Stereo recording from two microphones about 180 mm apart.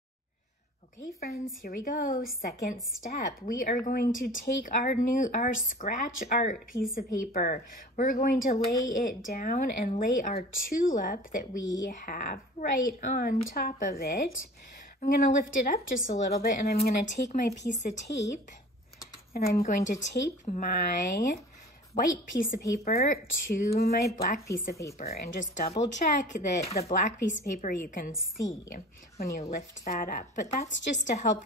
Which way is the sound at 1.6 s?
55° left (ahead or behind).